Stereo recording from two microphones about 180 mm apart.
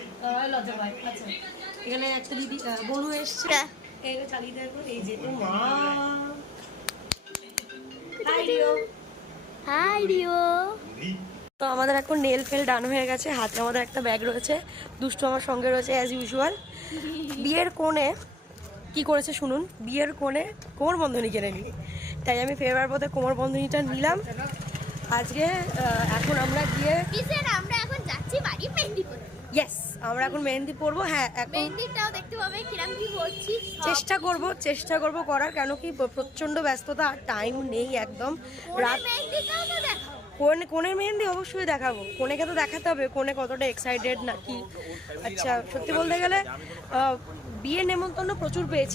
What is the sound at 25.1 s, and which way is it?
Speech, 5° left (ahead or behind).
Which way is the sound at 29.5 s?
5° left (ahead or behind).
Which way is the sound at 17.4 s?
15° right (ahead or behind).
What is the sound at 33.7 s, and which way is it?
A woman's voice, 5° left (ahead or behind).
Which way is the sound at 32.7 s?
10° right (ahead or behind).